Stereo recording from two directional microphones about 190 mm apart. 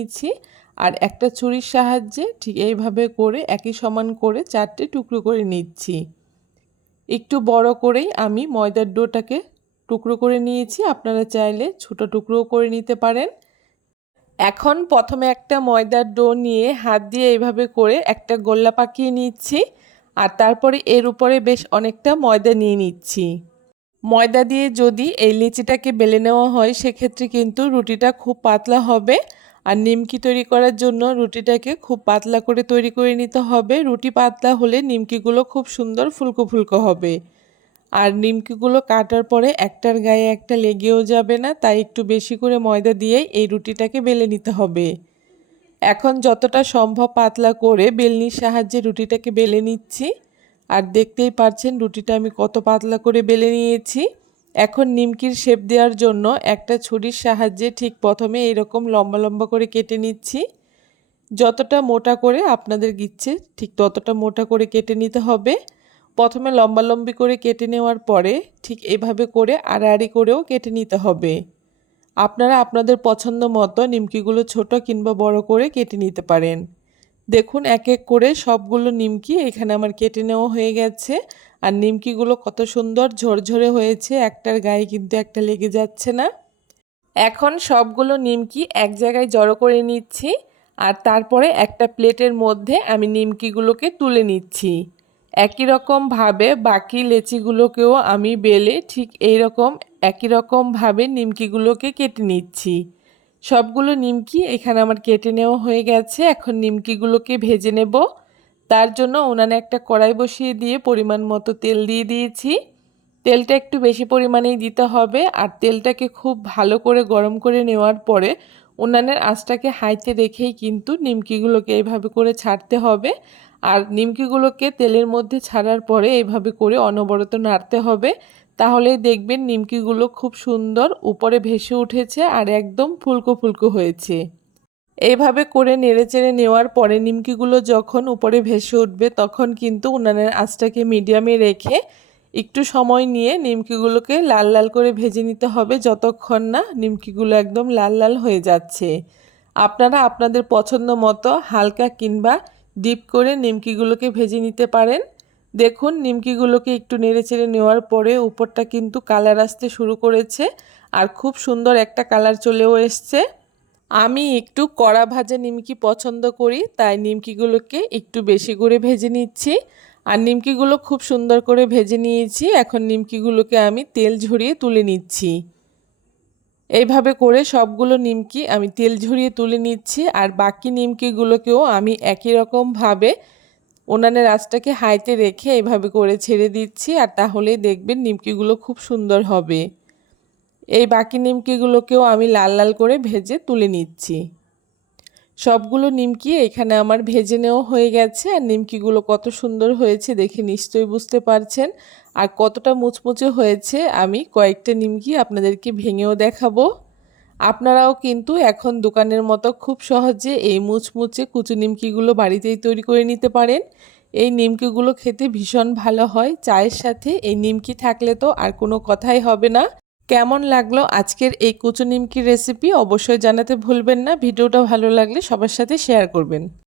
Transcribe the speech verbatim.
নিচ্ছি আর একটা ছুরির সাহায্যে ঠিক এইভাবে করে একই সমান করে চারটে টুকরো করে নিচ্ছি। একটু বড় করেই আমি ময়দার ডোটাকে টুকরো করে নিয়েছি, আপনারা চাইলে ছোট টুকরোও করে নিতে পারেন। এখন প্রথমে একটা ময়দার ডো নিয়ে হাত দিয়ে এইভাবে করে একটা গোল্লা পাকিয়ে নিচ্ছি আর তারপরে এর উপরে বেশ অনেকটা ময়দা নিয়ে নিচ্ছি। ময়দা দিয়ে যদি এই লিচিটাকে বেলে নেওয়া হয় সেক্ষেত্রে কিন্তু রুটিটা খুব পাতলা হবে, আর নিমকি তৈরি করার জন্য রুটিটাকে খুব পাতলা করে তৈরি করে নিতে হবে। রুটি পাতলা হলে নিমকিগুলো খুব সুন্দর ফুলকো ফুলকো হবে, আর নিমকিগুলো কাটার পরে একটার গায়ে একটা লেগেও যাবে না, তাই একটু বেশি করে ময়দা দিয়ে এই রুটিটাকে বেলে নিতে হবে। এখন যতটা সম্ভব পাতলা করে বেলনির সাহায্যে রুটিটাকে বেলে নিচ্ছি, আর দেখতেই পাচ্ছেন রুটিটা আমি কত পাতলা করে বেলে নিয়েছি। এখন নিমকির শেপ দেওয়ার জন্য একটা ছুরির সাহায্যে ঠিক প্রথমে এরকম লম্বা লম্বা করে কেটে নিচ্ছি। যতটা মোটা করে আপনাদের ইচ্ছে ঠিক ততটা মোটা করে কেটে নিতে হবে। প্রথমে লম্বা লম্বি করে কেটে নেওয়ার পরে ঠিক এইভাবে করে আড়াআড়ি করেও কেটে নিতে হবে। আপনারা আপনাদের পছন্দ মতো নিমকিগুলো ছোট কিংবা বড় করে কেটে নিতে পারেন। দেখুন এক এক করে সবগুলো নিমকি এখানে আমার কেটে নেওয়া হয়ে গেছে, আর নিমকিগুলো কত সুন্দর ঝরঝরে হয়েছে, একটার গায়ে কিন্তু একটা লেগে যাচ্ছে না। এখন সবগুলো নিমকি এক জায়গায় জড়ো করে নিচ্ছি, আর তারপরে একটা প্লেটের মধ্যে আমি নিমকিগুলোকে তুলে নিচ্ছি। একই রকমভাবে বাকি লেচিগুলোকেও আমি বেলে ঠিক এই রকম একই রকমভাবে নিমকিগুলোকে কেটে নিচ্ছি। সবগুলো নিমকি এখানে আমার কেটে নেওয়া হয়ে গেছে। এখন নিমকিগুলোকে ভেজে নেব। তার জন্য উনানে একটা কড়াই বসিয়ে দিয়ে পরিমাণ মতো তেল দিয়ে দিয়েছি। তেলটা একটু বেশি পরিমাণেই দিতে হবে, আর তেলটাকে খুব ভালো করে গরম করে নেওয়ার পরে উনানের আঁচটাকে হাইতে রেখেই কিন্তু নিমকিগুলোকে এইভাবে করে ছাড়তে হবে। আর নিমকিগুলোকে তেলের মধ্যে ছাড়ার পরে এইভাবে করে অনবরত নাড়তে হবে, তাহলেই দেখবেন নিমকিগুলো খুব সুন্দর উপরে ভেসে উঠেছে আর একদম ফুলকো ফুলকো হয়েছে। এইভাবে করে নেড়েচেড়ে নেওয়ার পরে নিমকিগুলো যখন উপরে ভেসে উঠবে তখন কিন্তু উনানের আঁচটাকে মিডিয়ামে রেখে একটু সময় নিয়ে নিমকিগুলোকে লাল লাল করে ভেজে নিতে হবে, যতক্ষণ না নিমকিগুলো একদম লাল লাল হয়ে যাচ্ছে। আপনারা আপনাদের পছন্দ মতো হালকা কিংবা ডিপ করে নিমকিগুলোকে ভেজে নিতে পারেন। দেখুন নিমকিগুলোকে একটু নেড়েচেড়ে নেওয়ার পরে উপরটা কিন্তু কালার আসতে শুরু করেছে, আর খুব সুন্দর একটা কালার চলেও এসছে। আমি একটু কড়া ভাজা নিমকি পছন্দ করি, তাই নিমকিগুলোকে একটু বেশি করে ভেজে নিচ্ছি। আর নিমকিগুলো খুব সুন্দর করে ভেজে নিয়েছি। এখন নিমকিগুলোকে আমি তেল ঝরিয়ে তুলে নিচ্ছি। এইভাবে করে সবগুলো নিমকি আমি তেল ঝরিয়ে তুলে নিচ্ছি, আর বাকি নিমকিগুলোকেও আমি একই রকমভাবে উনানের আঁচটাকে হাইতে রেখে এইভাবে করে ছেড়ে দিচ্ছি, আর তাহলেই দেখবেন নিমকিগুলো খুব সুন্দর হবে। এই বাকি নিমকিগুলোকেও আমি লাল লাল করে ভেজে তুলে নিচ্ছি। সবগুলো নিমকি এখানে আমার ভেজে নেওয়া হয়ে গেছে, আর নিমকিগুলো কত সুন্দর হয়েছে দেখে নিশ্চয়ই বুঝতে পারছেন, আর কতটা মুচমুচে হয়েছে আমি কয়েকটা নিমকি আপনাদেরকে ভেঙেও দেখাবো। আপনারাও কিন্তু এখন দোকানের মতো খুব সহজে এই মুচমুচে কুচু নিমকিগুলো বাড়িতেই তৈরি করে নিতে পারেন। এই নিমকিগুলো খেতে ভীষণ ভালো হয়, চায়ের সাথে এই নিমকি থাকলে তো আর কোনো কথাই হবে না। কেমন লাগলো আজকের এই কুচু নিমকির রেসিপি অবশ্যই জানাতে ভুলবেন না। ভিডিওটা ভালো লাগলে সবার সাথে শেয়ার করবেন।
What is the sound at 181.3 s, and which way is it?
Speech, 45° right (ahead or behind).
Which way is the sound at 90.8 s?
40° right (ahead or behind).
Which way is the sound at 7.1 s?
30° right (ahead or behind).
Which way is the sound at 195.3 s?
40° right (ahead or behind).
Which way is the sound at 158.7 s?
35° right (ahead or behind).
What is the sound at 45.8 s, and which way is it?
Speech, 40° right (ahead or behind).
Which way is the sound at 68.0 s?
40° right (ahead or behind).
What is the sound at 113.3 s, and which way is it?
Speech, 35° right (ahead or behind).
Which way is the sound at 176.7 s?
45° right (ahead or behind).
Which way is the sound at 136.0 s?
40° right (ahead or behind).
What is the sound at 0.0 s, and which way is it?
A woman's voice, 35° right (ahead or behind).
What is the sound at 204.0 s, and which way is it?
Speech, 40° right (ahead or behind).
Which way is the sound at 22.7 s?
35° right (ahead or behind).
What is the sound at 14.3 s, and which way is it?
A woman's voice, 45° right (ahead or behind).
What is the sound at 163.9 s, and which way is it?
A woman's voice, 50° right (ahead or behind).